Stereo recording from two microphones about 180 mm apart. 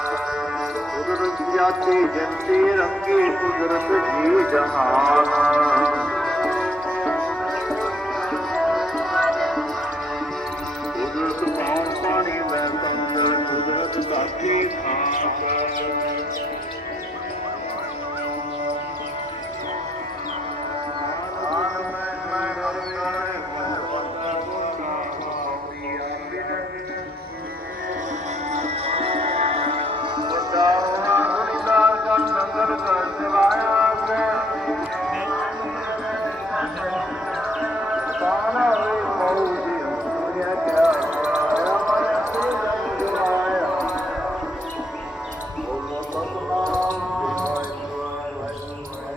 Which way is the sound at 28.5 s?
35° right (ahead or behind).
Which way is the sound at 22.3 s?
5° right (ahead or behind).